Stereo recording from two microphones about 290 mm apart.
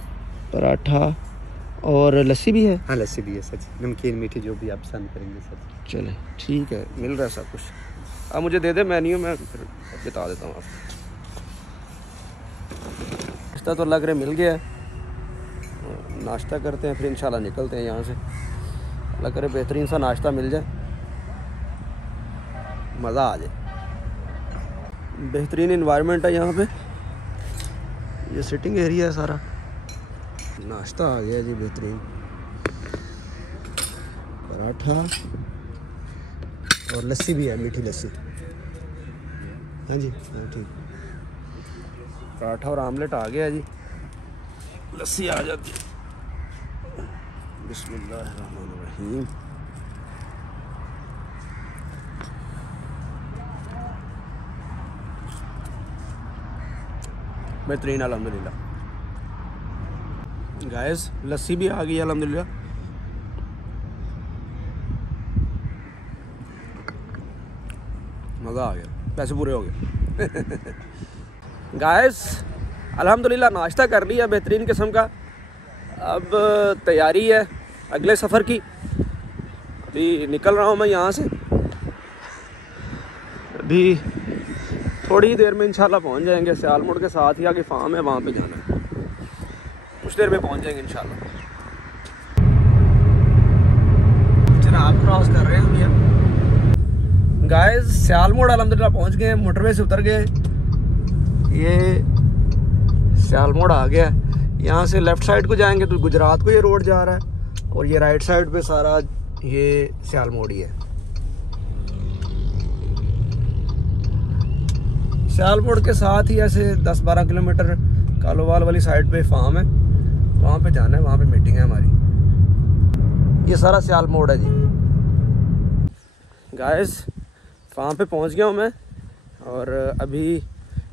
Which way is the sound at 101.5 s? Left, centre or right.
Centre.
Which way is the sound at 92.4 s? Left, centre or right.
Centre.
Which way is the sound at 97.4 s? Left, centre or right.
Centre.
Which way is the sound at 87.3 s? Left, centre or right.
Centre.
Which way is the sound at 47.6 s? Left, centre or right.
Centre.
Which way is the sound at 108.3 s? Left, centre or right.
Centre.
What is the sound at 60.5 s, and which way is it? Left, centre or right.
Speech, centre.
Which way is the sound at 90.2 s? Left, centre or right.
Centre.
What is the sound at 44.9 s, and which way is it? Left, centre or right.
Speech, centre.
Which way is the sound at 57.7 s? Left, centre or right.
Centre.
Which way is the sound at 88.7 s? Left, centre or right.
Centre.